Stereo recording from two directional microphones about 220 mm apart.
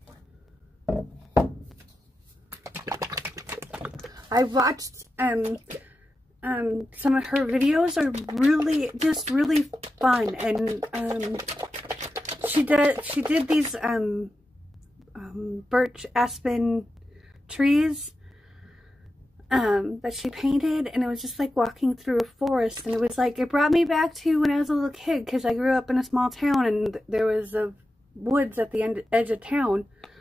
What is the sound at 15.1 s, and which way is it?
A woman's voice, centre (ahead or behind).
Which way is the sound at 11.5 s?
15° right (ahead or behind).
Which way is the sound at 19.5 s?
Centre (ahead or behind).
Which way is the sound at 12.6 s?
5° right (ahead or behind).